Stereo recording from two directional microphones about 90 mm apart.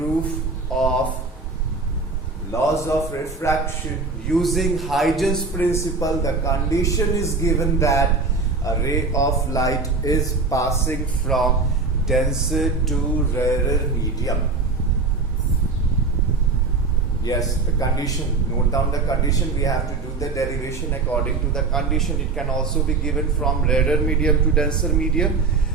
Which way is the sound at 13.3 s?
35° left (ahead or behind).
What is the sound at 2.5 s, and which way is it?
A man's voice, 35° left (ahead or behind).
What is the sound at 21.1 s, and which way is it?
A man's voice, 20° left (ahead or behind).